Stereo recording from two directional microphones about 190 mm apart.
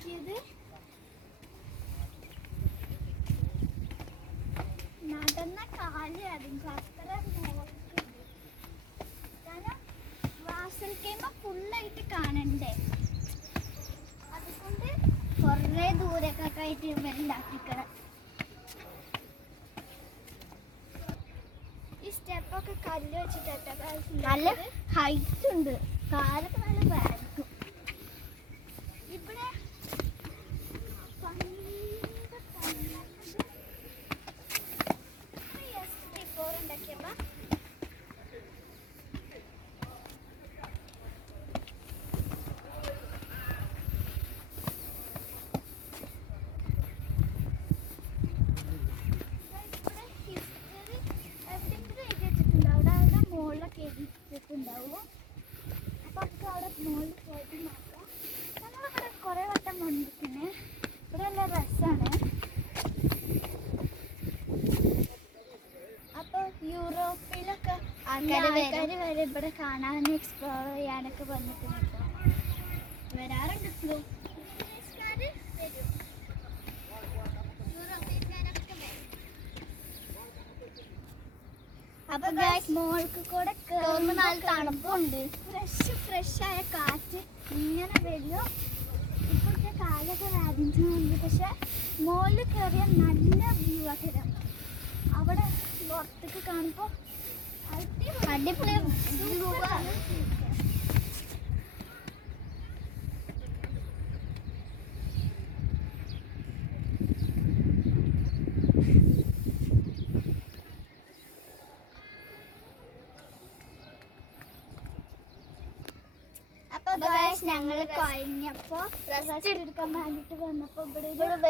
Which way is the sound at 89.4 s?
Centre (ahead or behind).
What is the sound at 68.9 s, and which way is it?
Speech, 15° left (ahead or behind).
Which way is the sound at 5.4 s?
5° left (ahead or behind).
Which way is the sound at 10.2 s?
5° left (ahead or behind).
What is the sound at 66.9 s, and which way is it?
Child singing, centre (ahead or behind).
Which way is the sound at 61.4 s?
5° right (ahead or behind).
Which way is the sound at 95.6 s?
Centre (ahead or behind).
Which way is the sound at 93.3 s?
Centre (ahead or behind).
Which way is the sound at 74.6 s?
55° left (ahead or behind).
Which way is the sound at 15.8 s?
Centre (ahead or behind).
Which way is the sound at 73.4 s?
35° left (ahead or behind).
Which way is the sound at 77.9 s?
45° left (ahead or behind).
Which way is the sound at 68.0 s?
Centre (ahead or behind).